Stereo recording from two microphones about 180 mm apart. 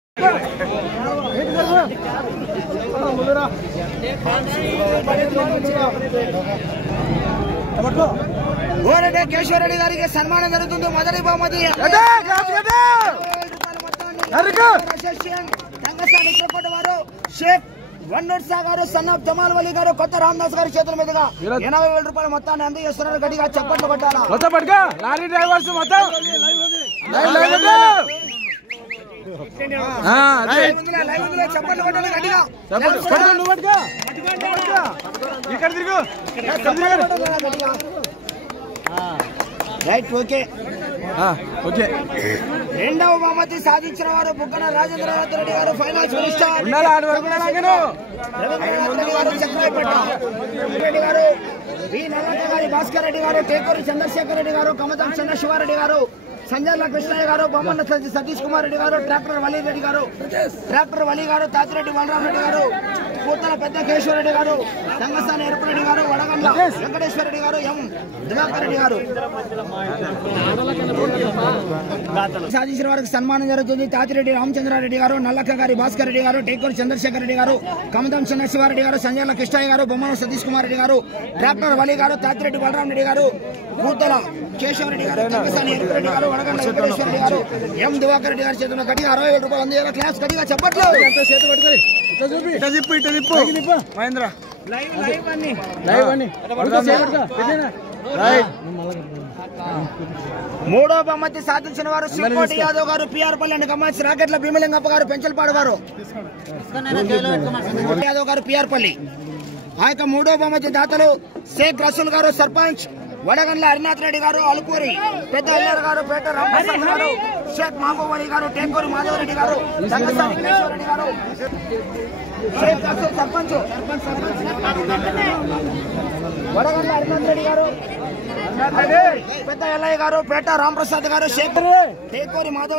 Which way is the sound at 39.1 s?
55° right (ahead or behind).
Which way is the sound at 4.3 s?
40° right (ahead or behind).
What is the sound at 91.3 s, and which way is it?
Speech, 60° left (ahead or behind).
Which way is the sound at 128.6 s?
15° left (ahead or behind).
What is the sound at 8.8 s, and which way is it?
A man's voice, 65° right (ahead or behind).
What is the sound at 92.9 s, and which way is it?
A man's voice, 15° right (ahead or behind).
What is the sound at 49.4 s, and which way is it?
A man's voice, 50° right (ahead or behind).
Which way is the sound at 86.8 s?
50° right (ahead or behind).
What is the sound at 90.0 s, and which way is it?
Speech, 50° right (ahead or behind).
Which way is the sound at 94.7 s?
50° left (ahead or behind).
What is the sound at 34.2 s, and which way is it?
Run, 55° right (ahead or behind).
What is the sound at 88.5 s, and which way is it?
Speech, 75° right (ahead or behind).